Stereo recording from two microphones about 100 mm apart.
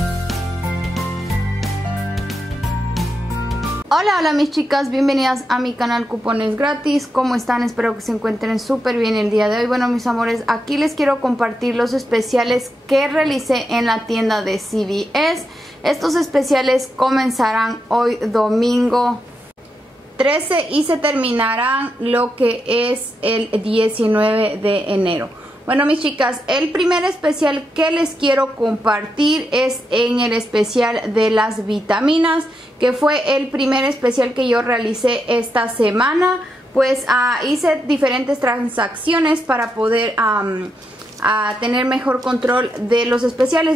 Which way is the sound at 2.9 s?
Centre (ahead or behind).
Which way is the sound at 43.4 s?
5° right (ahead or behind).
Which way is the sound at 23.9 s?
15° right (ahead or behind).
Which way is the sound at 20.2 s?
15° right (ahead or behind).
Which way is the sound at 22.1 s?
15° right (ahead or behind).